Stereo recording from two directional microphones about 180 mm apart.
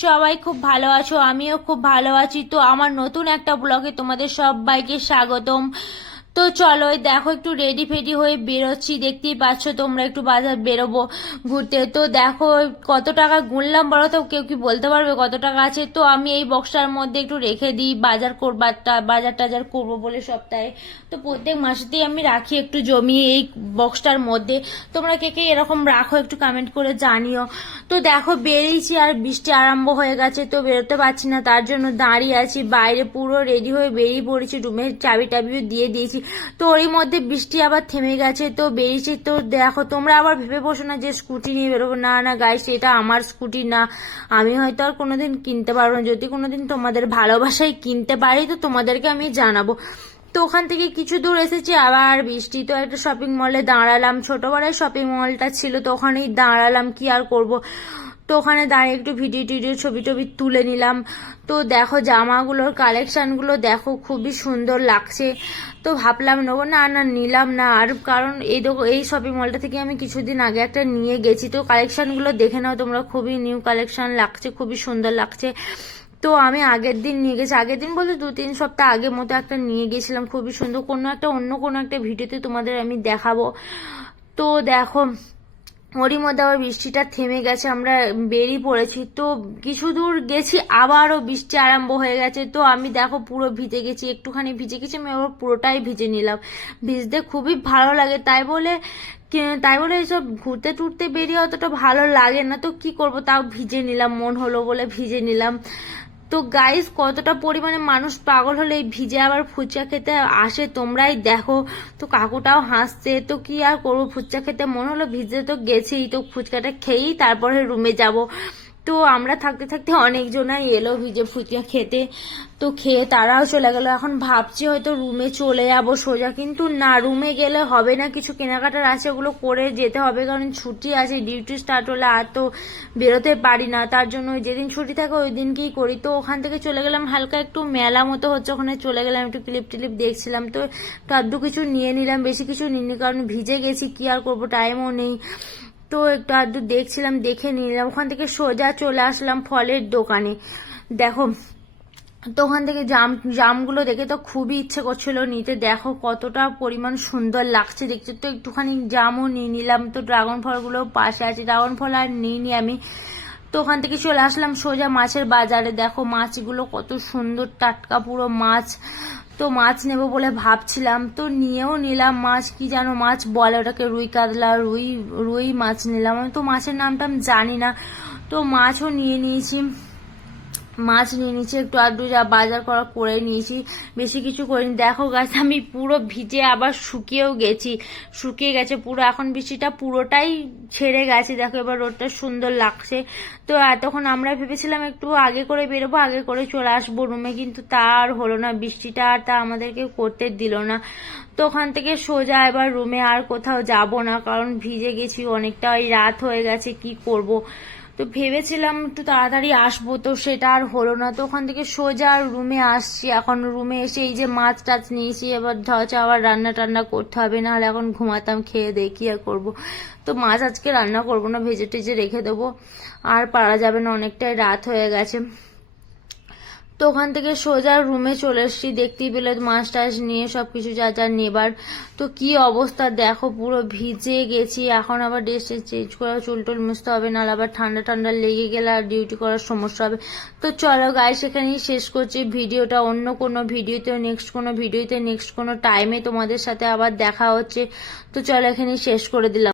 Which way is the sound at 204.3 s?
10° left (ahead or behind).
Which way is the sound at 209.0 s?
25° left (ahead or behind).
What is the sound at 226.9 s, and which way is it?
A woman's voice, 25° left (ahead or behind).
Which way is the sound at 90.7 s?
15° left (ahead or behind).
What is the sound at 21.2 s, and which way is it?
A woman's voice, 45° left (ahead or behind).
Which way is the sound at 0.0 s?
30° left (ahead or behind).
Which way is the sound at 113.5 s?
15° left (ahead or behind).